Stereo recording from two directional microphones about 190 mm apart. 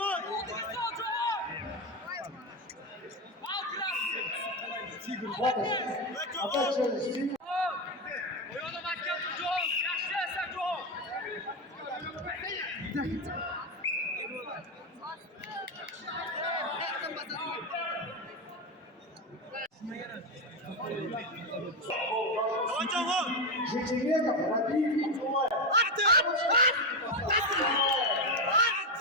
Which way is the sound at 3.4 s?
20° left (ahead or behind).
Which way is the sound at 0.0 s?
10° left (ahead or behind).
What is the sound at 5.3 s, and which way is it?
A man's voice, 20° left (ahead or behind).